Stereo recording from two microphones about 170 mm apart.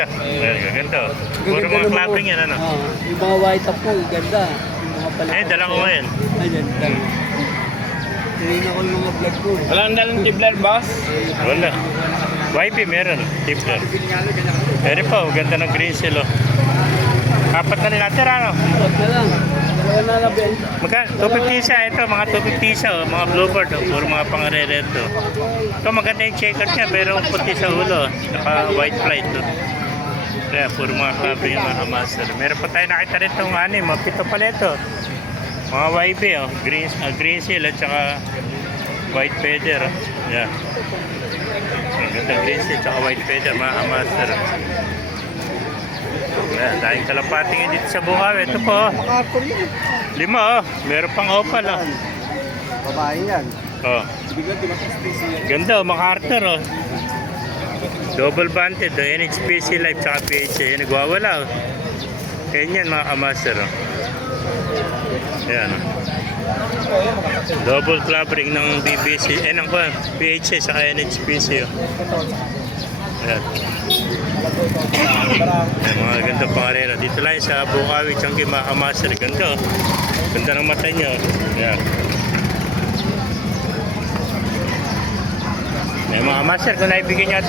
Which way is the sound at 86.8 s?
10° right (ahead or behind).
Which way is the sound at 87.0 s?
Centre (ahead or behind).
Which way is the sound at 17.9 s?
40° left (ahead or behind).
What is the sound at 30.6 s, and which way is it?
Speech, centre (ahead or behind).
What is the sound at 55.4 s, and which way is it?
Speech, 10° right (ahead or behind).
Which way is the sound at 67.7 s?
5° left (ahead or behind).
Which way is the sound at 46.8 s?
15° right (ahead or behind).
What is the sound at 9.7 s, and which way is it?
Speech, 50° right (ahead or behind).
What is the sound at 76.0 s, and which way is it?
Speech, 25° right (ahead or behind).